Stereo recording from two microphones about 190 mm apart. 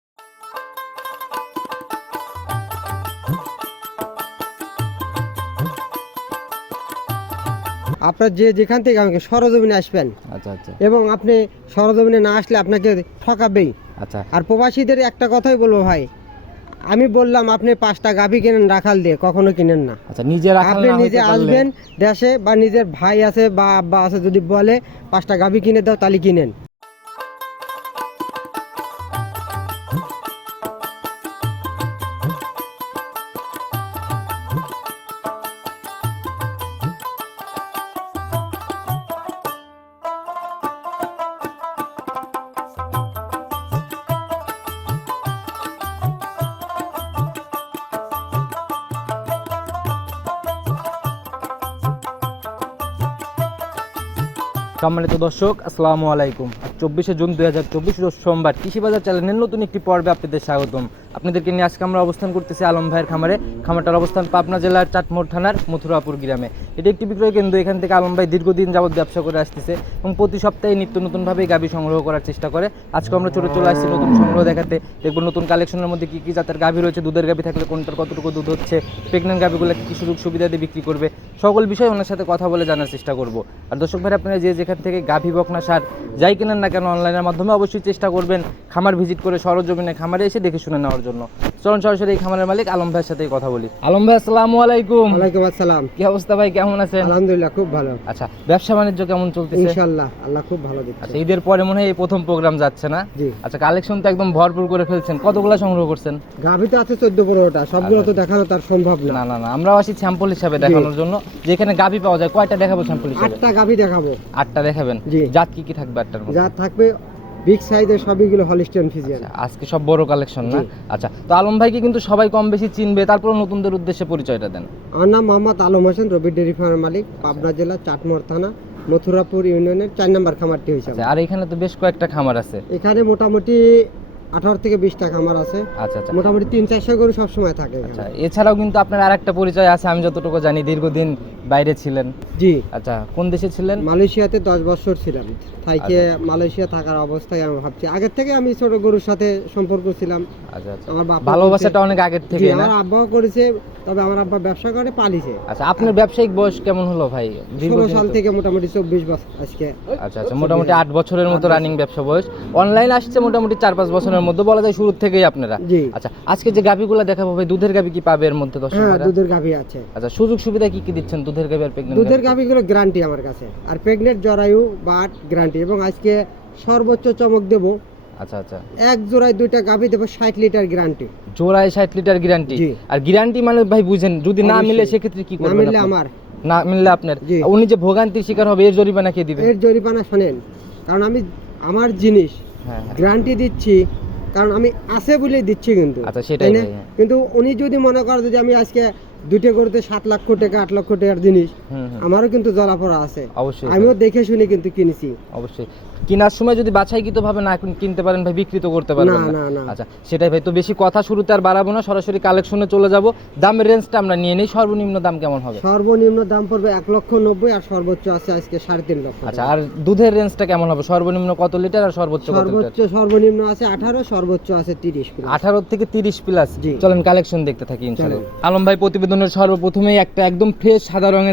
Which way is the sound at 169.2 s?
85° left.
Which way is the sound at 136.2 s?
60° left (ahead or behind).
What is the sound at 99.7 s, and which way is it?
Speech, 65° left (ahead or behind).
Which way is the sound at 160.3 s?
25° left (ahead or behind).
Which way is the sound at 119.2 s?
25° left (ahead or behind).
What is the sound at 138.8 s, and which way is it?
Speech, 20° left (ahead or behind).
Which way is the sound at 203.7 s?
55° left (ahead or behind).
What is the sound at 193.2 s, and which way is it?
A man's voice, 55° left (ahead or behind).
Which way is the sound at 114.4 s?
25° left (ahead or behind).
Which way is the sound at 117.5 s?
55° left (ahead or behind).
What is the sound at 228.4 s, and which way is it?
Speech, 5° left (ahead or behind).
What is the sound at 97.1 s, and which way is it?
Speech, 60° left (ahead or behind).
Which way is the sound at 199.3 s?
75° left (ahead or behind).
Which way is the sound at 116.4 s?
85° left.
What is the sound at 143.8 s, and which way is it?
Speech, 60° left (ahead or behind).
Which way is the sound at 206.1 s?
20° left (ahead or behind).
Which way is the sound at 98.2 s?
25° left (ahead or behind).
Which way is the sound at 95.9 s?
25° left (ahead or behind).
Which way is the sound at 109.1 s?
25° left (ahead or behind).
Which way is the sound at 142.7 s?
25° left (ahead or behind).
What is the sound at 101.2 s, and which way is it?
Speech, 25° left (ahead or behind).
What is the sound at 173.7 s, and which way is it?
Speech, 80° left.